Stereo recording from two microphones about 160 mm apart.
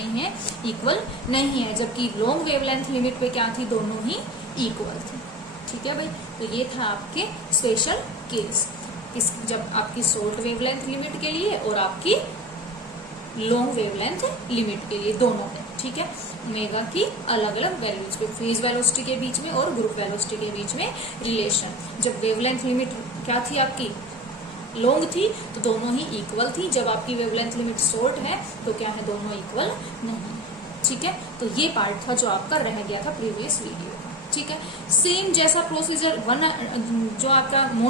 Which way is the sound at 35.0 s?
35° left (ahead or behind).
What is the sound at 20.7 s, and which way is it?
A woman's voice, 40° left (ahead or behind).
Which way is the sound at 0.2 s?
35° left (ahead or behind).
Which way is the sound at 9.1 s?
40° left (ahead or behind).